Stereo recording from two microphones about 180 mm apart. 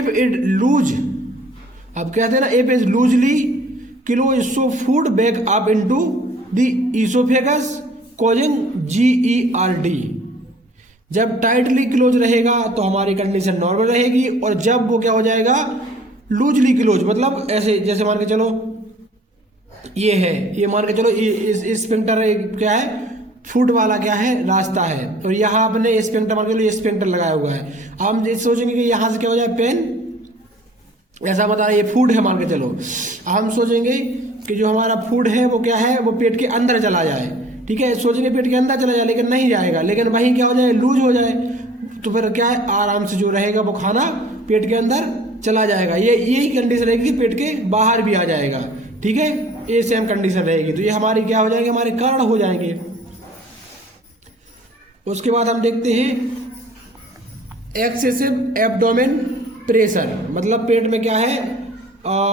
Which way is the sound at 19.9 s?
35° right (ahead or behind).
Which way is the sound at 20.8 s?
40° right (ahead or behind).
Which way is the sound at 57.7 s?
50° right (ahead or behind).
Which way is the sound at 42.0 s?
45° right (ahead or behind).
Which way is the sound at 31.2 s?
40° right (ahead or behind).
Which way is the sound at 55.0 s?
40° right (ahead or behind).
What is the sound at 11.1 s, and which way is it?
A man's voice, 45° right (ahead or behind).